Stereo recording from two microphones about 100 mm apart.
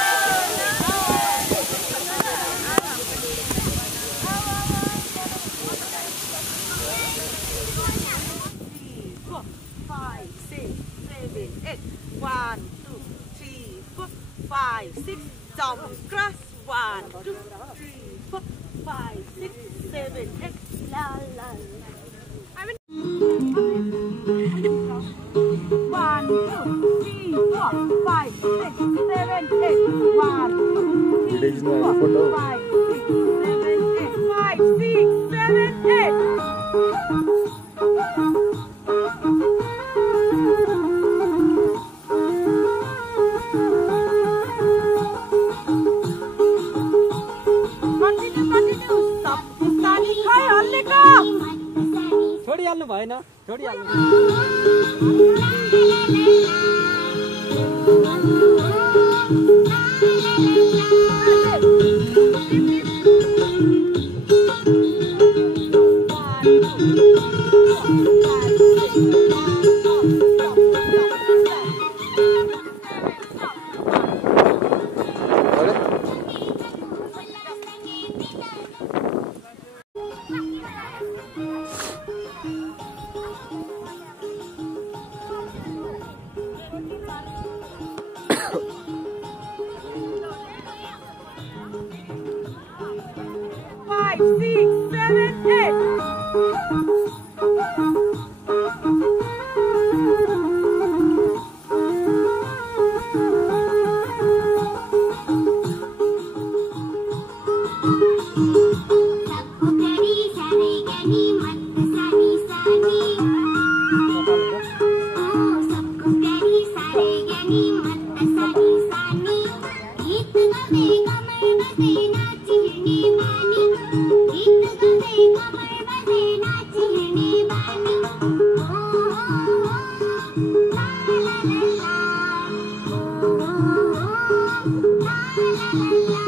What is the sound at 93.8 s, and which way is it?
Music, 20° right (ahead or behind).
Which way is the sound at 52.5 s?
50° right (ahead or behind).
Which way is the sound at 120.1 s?
25° left (ahead or behind).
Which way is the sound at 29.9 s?
40° left (ahead or behind).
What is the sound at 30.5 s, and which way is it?
Music, 45° left (ahead or behind).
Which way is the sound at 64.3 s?
60° left (ahead or behind).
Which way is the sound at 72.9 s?
20° left (ahead or behind).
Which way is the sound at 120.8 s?
45° left (ahead or behind).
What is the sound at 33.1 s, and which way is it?
Music, 55° left (ahead or behind).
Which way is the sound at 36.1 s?
20° left (ahead or behind).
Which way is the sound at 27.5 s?
30° left (ahead or behind).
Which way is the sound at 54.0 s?
55° left (ahead or behind).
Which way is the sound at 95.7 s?
20° left (ahead or behind).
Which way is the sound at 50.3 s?
25° right (ahead or behind).